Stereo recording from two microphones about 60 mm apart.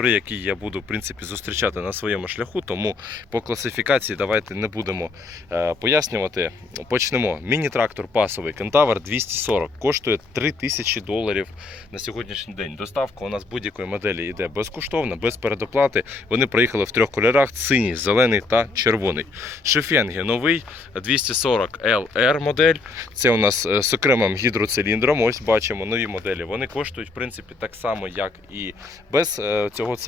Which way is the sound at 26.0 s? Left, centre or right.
Right.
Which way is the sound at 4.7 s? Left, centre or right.
Right.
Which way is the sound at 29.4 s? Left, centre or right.
Right.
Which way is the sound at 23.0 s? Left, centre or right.
Right.